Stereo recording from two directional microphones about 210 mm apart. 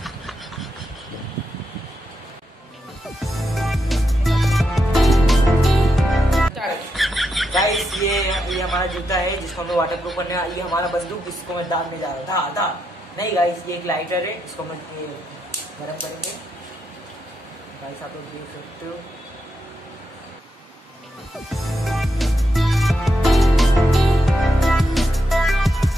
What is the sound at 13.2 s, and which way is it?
Speech, 15° left (ahead or behind).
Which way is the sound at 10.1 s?
20° left (ahead or behind).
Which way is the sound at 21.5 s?
Centre (ahead or behind).